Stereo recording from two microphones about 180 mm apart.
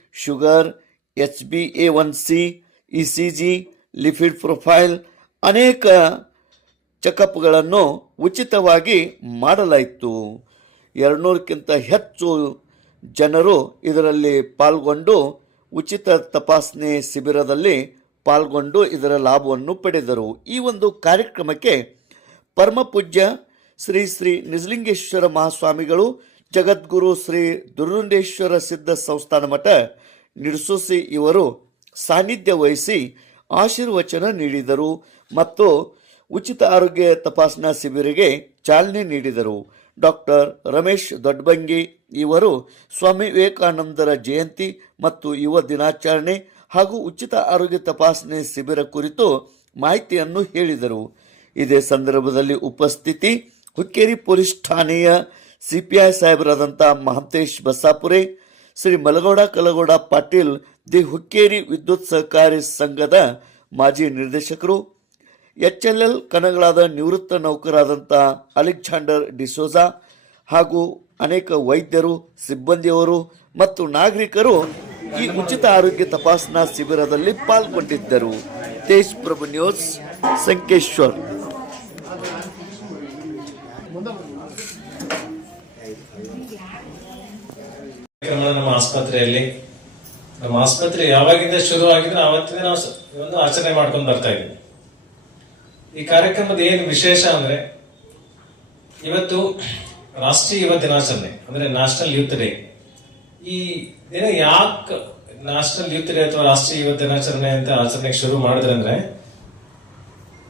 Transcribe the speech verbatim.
Sugar, H B ए one सी, E C G, lipid profile ಅನೇಕ ಚೆಕಪ್ಗಳನ್ನು ಉಚಿತವಾಗಿ ಮಾಡಲಾಯಿತು. ಎರಡುನೂರಕ್ಕಿಂತ ಹೆಚ್ಚು ಜನರು ಇದರಲ್ಲಿ ಪಾಲ್ಗೊಂಡು ಉಚಿತ ತಪಾಸಣೆ ಶಿಬಿರದಲ್ಲಿ ಪಾಲ್ಗೊಂಡು ಇದರ ಲಾಭವನ್ನು ಪಡೆದರು. ಈ ಒಂದು ಕಾರ್ಯಕ್ರಮಕ್ಕೆ ಪರಮಪೂಜ್ಯ ಶ್ರೀ ಶ್ರೀ ನಿಜಲಿಂಗೇಶ್ವರ ಮಹಾಸ್ವಾಮಿಗಳು, ಜಗದ್ಗುರು ಶ್ರೀ ದುರುಂಡೇಶ್ವರ ಸಿದ್ಧ ಸಂಸ್ಥಾನ ಮಠ ನಿಡ್ಸೋಸಿ ಇವರು ಸಾನ್ನಿಧ್ಯ ವಹಿಸಿ ಆಶೀರ್ವಚನ ನೀಡಿದರು ಮತ್ತು ಉಚಿತ ಆರೋಗ್ಯ ತಪಾಸಣಾ ಶಿಬಿರಕ್ಕೆ ಚಾಲನೆ ನೀಡಿದರು. ಡಾಕ್ಟರ್ ರಮೇಶ್ ದೊಡ್ಡಬಂಗಿ ಇವರು ಸ್ವಾಮಿ ವಿವೇಕಾನಂದರ ಜಯಂತಿ ಮತ್ತು ಯುವ ದಿನಾಚರಣೆ ಹಾಗೂ ಉಚಿತ ಆರೋಗ್ಯ ತಪಾಸಣೆ ಶಿಬಿರ ಕುರಿತು ಮಾಹಿತಿಯನ್ನು ಹೇಳಿದರು. ಇದೇ ಸಂದರ್ಭದಲ್ಲಿ ಉಪಸ್ಥಿತಿ ಹುಕ್ಕೇರಿ ಪೊಲೀಸ್ ಠಾಣೆಯ ಸಿಪಿಐ ಸಾಹೇಬರಾದಂಥ ಮಹಂತೇಶ್ ಬಸಾಪುರೆ, ಶ್ರೀ ಮಲಗೌಡ ಕಲಗೌಡ ಪಾಟೀಲ್ ದಿ ಹುಕ್ಕೇರಿ ವಿದ್ಯುತ್ ಸಹಕಾರಿ ಸಂಘದ ಮಾಜಿ ನಿರ್ದೇಶಕರು, ಎಚ್ ಎಲ್ ಎಲ್ ಕಣಗಳಾದ ನಿವೃತ್ತ ನೌಕರಾದಂಥ ಅಲೆಕ್ಸಾಂಡರ್ ಡಿಸೋಜಾ ಹಾಗೂ ಅನೇಕ ವೈದ್ಯರು, ಸಿಬ್ಬಂದಿಯವರು ಮತ್ತು ನಾಗರಿಕರು ಈ ಉಚಿತ ಆರೋಗ್ಯ ತಪಾಸಣಾ ಶಿಬಿರದಲ್ಲಿ ಪಾಲ್ಗೊಂಡಿದ್ದರು. ತೇಜ್ ಪ್ರಭು ನ್ಯೂಸ್, ಸಂಕೇಶ್ವರ್. ನಮ್ಮ ಆಸ್ಪತ್ರೆಯಲ್ಲಿ ನಮ್ಮ ಆಸ್ಪತ್ರೆ ಯಾವಾಗಿಂದ ಶುರು ಆಗಿದ್ರೆ ಆವತ್ತಿನ ನಾವು ಒಂದು ಆಚರಣೆ ಮಾಡ್ಕೊಂಡು ಬರ್ತಾ ಇದ್ದೀವಿ. ಈ ಕಾರ್ಯಕ್ರಮದ ಏನು ವಿಶೇಷ ಅಂದ್ರೆ ಇವತ್ತು ರಾಷ್ಟ್ರೀಯ ಯುವ ದಿನಾಚರಣೆ ಅಂದ್ರೆ ನ್ಯಾಷನಲ್ ಯೂತ್ ಡೇ. ಈ ದಿನ ಯಾಕೆ ನ್ಯಾಷನಲ್ ಯೂತ್ ಡೇ ಅಥವಾ ರಾಷ್ಟ್ರೀಯ ಯುವ ದಿನಾಚರಣೆ ಅಂತ ಆಚರಣೆಗೆ ಶುರು ಮಾಡಿದ್ರೆ ಅಂದ್ರೆ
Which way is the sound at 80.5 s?
45° right (ahead or behind).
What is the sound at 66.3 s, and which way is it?
A man's voice, 40° right (ahead or behind).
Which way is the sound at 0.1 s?
40° right (ahead or behind).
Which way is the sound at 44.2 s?
40° right (ahead or behind).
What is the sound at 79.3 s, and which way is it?
Speech, 5° left (ahead or behind).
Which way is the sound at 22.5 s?
40° right (ahead or behind).